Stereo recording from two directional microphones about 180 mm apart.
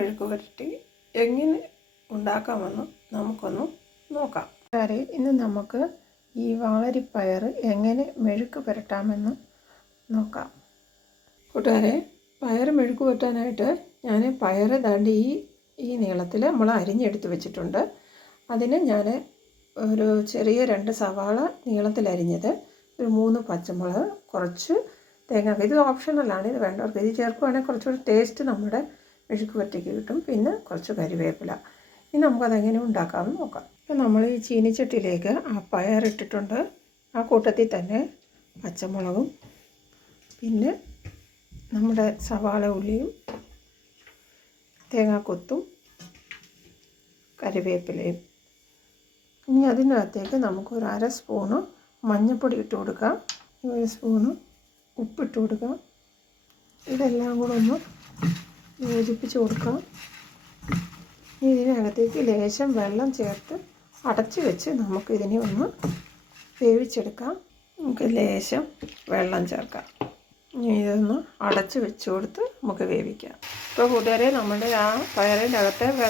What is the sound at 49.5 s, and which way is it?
Speech, 20° left (ahead or behind).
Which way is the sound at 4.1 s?
15° left (ahead or behind).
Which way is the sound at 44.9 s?
10° left (ahead or behind).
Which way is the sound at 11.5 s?
25° left (ahead or behind).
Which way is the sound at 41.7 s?
10° left (ahead or behind).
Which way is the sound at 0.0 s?
20° left (ahead or behind).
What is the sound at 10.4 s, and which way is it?
Speech, 20° left (ahead or behind).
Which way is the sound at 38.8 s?
15° left (ahead or behind).